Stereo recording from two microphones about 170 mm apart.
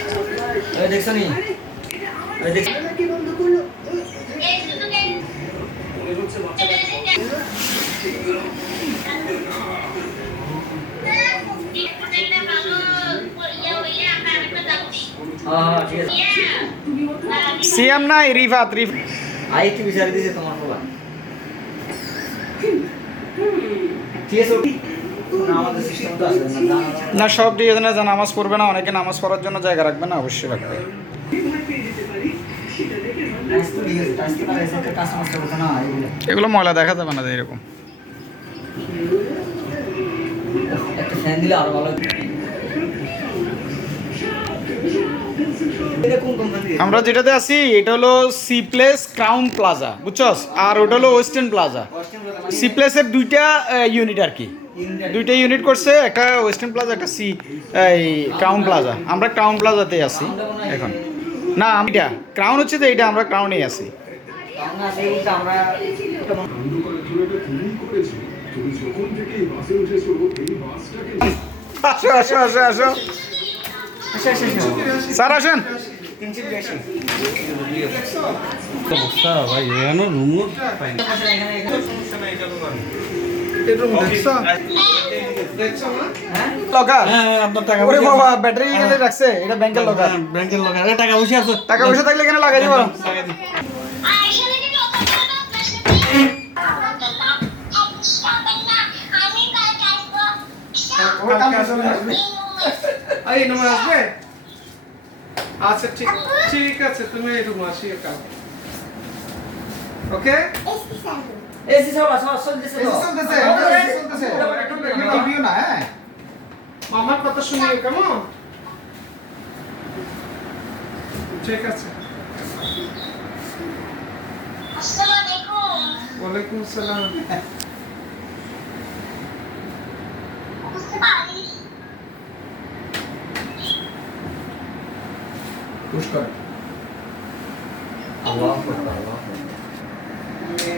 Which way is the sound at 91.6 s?
20° right (ahead or behind).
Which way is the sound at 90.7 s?
35° left (ahead or behind).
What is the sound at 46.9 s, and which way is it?
Speech, centre (ahead or behind).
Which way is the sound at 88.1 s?
15° right (ahead or behind).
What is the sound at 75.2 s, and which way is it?
A man's voice, 10° right (ahead or behind).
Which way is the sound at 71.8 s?
15° right (ahead or behind).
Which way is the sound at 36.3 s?
5° right (ahead or behind).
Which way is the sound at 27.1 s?
10° right (ahead or behind).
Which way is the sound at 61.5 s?
Centre (ahead or behind).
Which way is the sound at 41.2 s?
30° left (ahead or behind).